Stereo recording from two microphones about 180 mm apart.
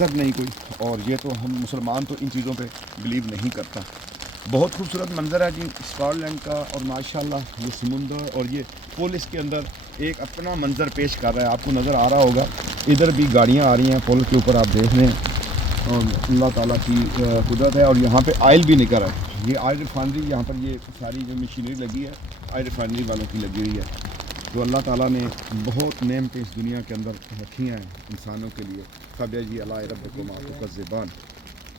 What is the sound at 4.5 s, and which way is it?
Speech, 5° left (ahead or behind).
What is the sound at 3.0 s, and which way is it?
Speech, 15° right (ahead or behind).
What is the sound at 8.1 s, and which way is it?
Speech, 50° right (ahead or behind).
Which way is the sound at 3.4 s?
25° right (ahead or behind).